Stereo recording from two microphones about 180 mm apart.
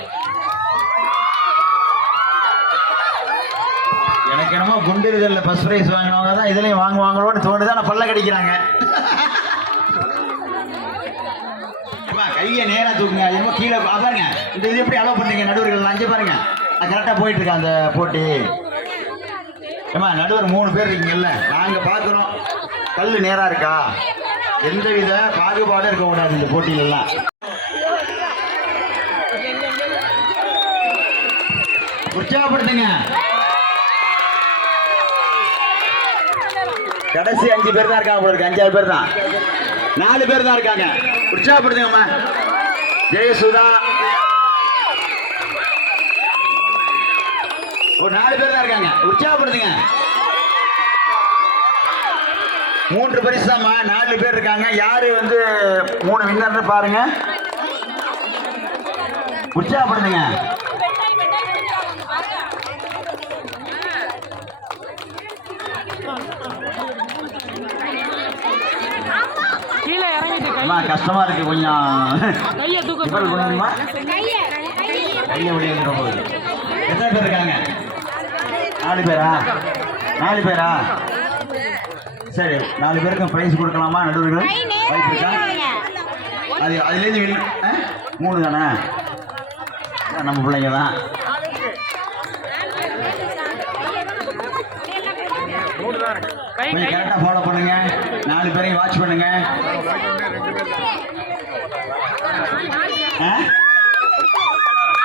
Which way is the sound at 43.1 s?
55° left (ahead or behind).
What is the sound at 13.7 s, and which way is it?
Speech, 40° left (ahead or behind).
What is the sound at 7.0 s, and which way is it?
A man's voice, 15° right (ahead or behind).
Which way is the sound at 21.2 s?
60° right (ahead or behind).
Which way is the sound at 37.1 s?
55° right (ahead or behind).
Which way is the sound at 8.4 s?
65° left (ahead or behind).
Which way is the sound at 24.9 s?
60° left (ahead or behind).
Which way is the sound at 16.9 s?
40° left (ahead or behind).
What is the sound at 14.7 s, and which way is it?
A man's voice, 55° left (ahead or behind).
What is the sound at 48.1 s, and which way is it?
A man's voice, 55° left (ahead or behind).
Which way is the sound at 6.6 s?
30° right (ahead or behind).